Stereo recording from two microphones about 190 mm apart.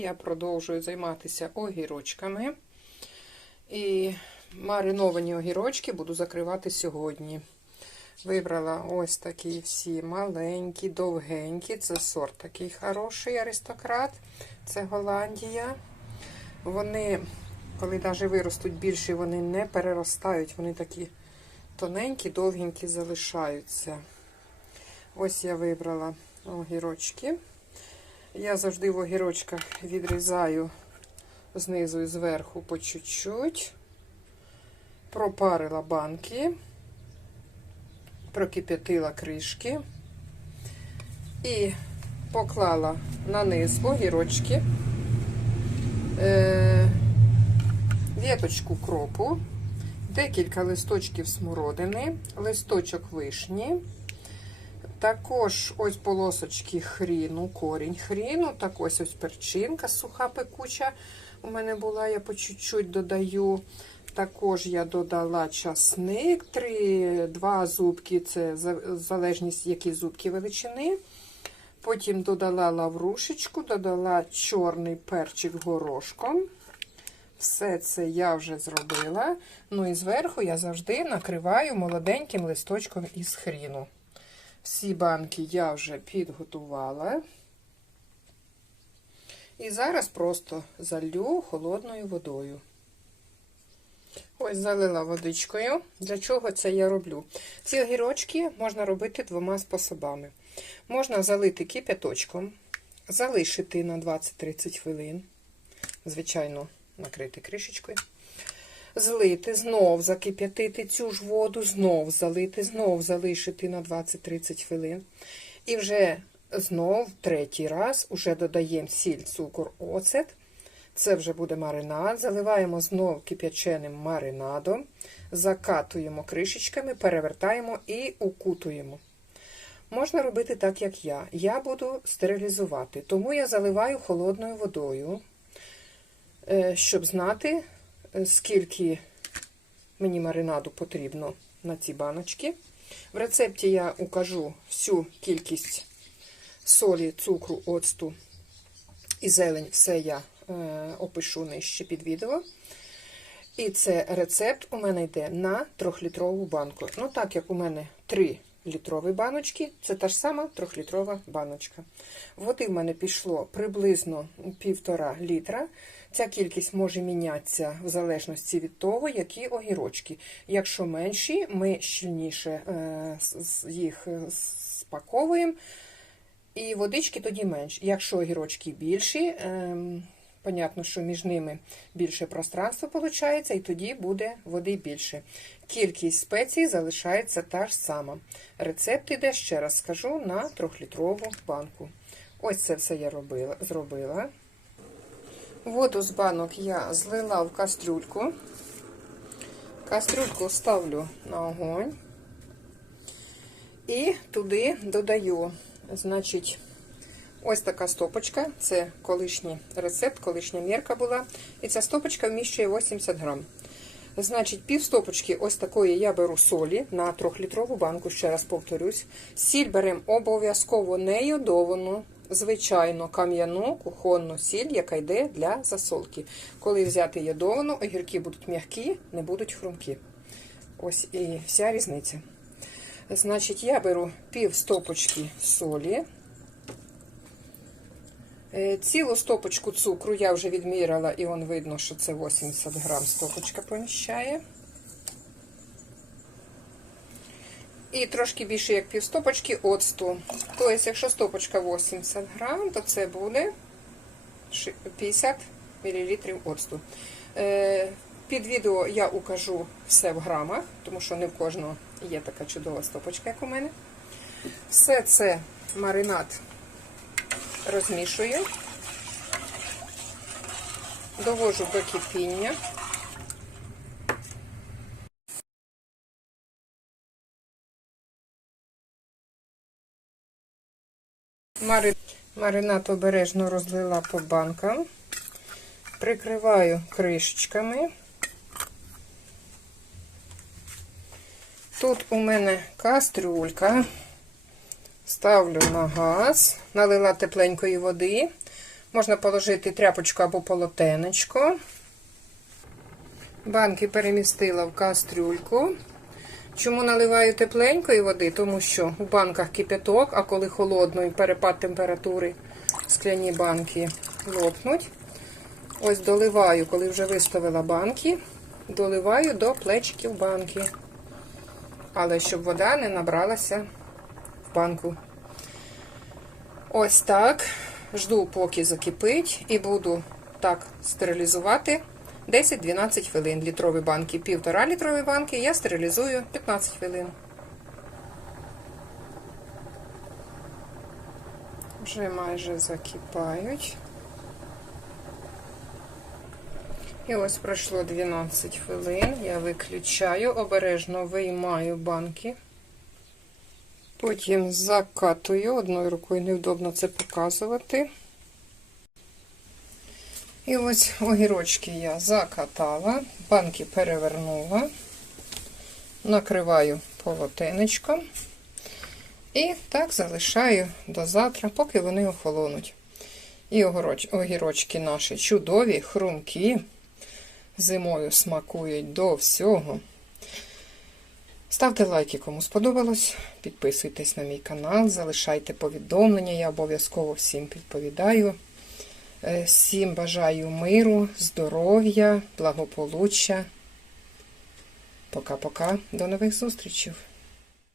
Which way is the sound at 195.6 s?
5° right (ahead or behind).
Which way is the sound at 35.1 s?
Centre (ahead or behind).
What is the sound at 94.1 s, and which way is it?
A woman's voice, centre (ahead or behind).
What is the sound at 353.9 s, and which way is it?
A woman's voice, centre (ahead or behind).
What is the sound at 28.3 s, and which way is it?
Speech, 5° right (ahead or behind).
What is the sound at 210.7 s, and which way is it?
A woman's voice, centre (ahead or behind).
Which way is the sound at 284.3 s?
5° left (ahead or behind).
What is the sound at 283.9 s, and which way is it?
Speech, 15° left (ahead or behind).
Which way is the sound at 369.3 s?
Centre (ahead or behind).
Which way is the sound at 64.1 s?
Centre (ahead or behind).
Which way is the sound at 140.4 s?
Centre (ahead or behind).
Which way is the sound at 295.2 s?
5° left (ahead or behind).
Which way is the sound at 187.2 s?
5° right (ahead or behind).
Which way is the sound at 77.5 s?
Centre (ahead or behind).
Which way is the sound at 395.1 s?
5° right (ahead or behind).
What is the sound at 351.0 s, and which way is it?
A woman's voice, centre (ahead or behind).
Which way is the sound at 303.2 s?
15° right (ahead or behind).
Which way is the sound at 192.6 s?
5° right (ahead or behind).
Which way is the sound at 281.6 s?
Centre (ahead or behind).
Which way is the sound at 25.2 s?
Centre (ahead or behind).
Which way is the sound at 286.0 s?
10° left (ahead or behind).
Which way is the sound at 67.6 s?
Centre (ahead or behind).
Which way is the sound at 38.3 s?
Centre (ahead or behind).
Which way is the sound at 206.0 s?
30° left (ahead or behind).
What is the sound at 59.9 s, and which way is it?
Speech, centre (ahead or behind).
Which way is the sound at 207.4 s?
10° left (ahead or behind).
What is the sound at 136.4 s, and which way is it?
Speech, 5° right (ahead or behind).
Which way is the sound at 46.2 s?
Centre (ahead or behind).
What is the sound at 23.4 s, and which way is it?
Speech, 5° left (ahead or behind).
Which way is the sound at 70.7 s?
Centre (ahead or behind).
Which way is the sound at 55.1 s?
Centre (ahead or behind).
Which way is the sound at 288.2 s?
Centre (ahead or behind).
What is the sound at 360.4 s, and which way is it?
A woman's voice, centre (ahead or behind).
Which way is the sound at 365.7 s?
Centre (ahead or behind).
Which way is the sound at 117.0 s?
5° right (ahead or behind).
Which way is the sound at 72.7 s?
Centre (ahead or behind).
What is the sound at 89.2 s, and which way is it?
Speech, centre (ahead or behind).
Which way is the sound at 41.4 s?
5° left (ahead or behind).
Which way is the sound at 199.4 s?
Centre (ahead or behind).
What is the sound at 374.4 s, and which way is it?
Speech, centre (ahead or behind).